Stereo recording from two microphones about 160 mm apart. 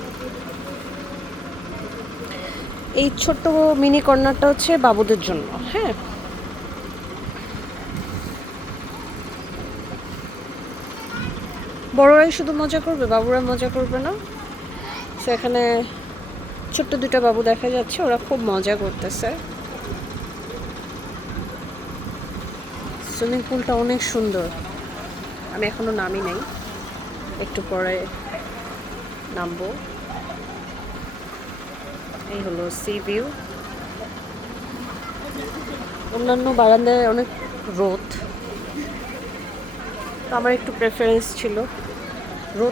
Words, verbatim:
এই ছোট্ট মিনি কর্নারটা হচ্ছে বাবুদের জন্য। হ্যাঁ, বড়রাই শুধু মজা করবে, বাবুরা মজা করবে না। তো এখানে ছোট্ট দুটা বাবু দেখা যাচ্ছে, ওরা খুব মজা করতেছে। সুইমিং পুলটা অনেক সুন্দর, আমি এখনো নামি নাই, একটু পরে নামবো। এই হলো সি ভিউ। অন্যান্য বারান্দায় অনেক রোদ, আমার একটু প্রেফারেন্স ছিল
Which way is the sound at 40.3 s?
5° left (ahead or behind).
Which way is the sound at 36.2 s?
35° left (ahead or behind).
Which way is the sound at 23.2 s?
20° left (ahead or behind).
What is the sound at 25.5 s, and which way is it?
Speech, 5° left (ahead or behind).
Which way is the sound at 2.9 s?
35° left (ahead or behind).